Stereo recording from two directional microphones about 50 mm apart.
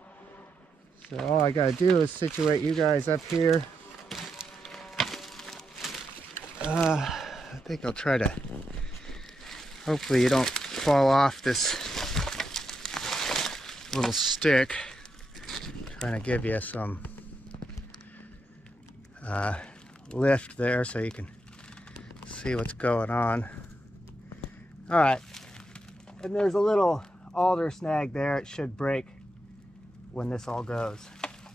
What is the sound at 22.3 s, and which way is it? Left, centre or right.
Speech, left.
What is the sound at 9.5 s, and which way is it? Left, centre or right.
Crumpling, centre.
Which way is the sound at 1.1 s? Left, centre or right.
Left.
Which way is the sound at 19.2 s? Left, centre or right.
Left.